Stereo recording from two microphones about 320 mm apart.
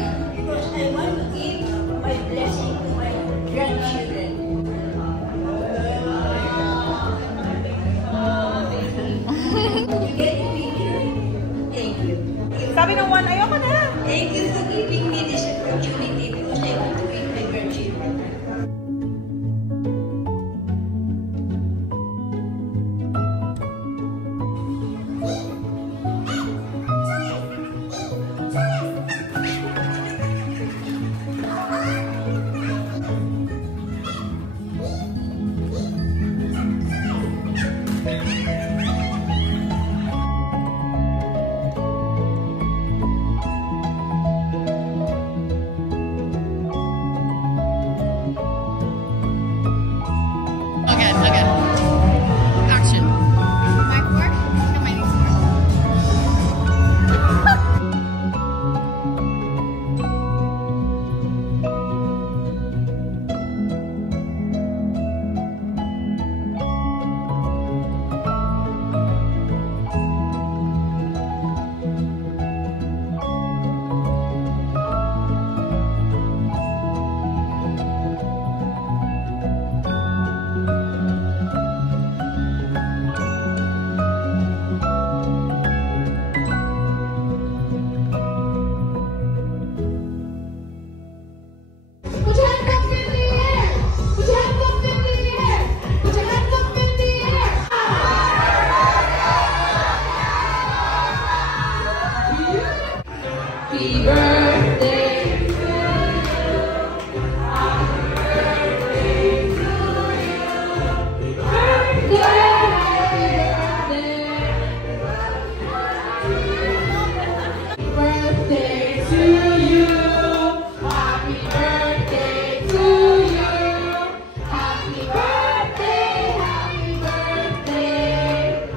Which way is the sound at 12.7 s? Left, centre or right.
Left.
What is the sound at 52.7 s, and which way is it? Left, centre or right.
Music, right.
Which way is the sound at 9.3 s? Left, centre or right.
Centre.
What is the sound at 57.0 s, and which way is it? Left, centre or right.
Music, centre.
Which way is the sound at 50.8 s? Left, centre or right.
Right.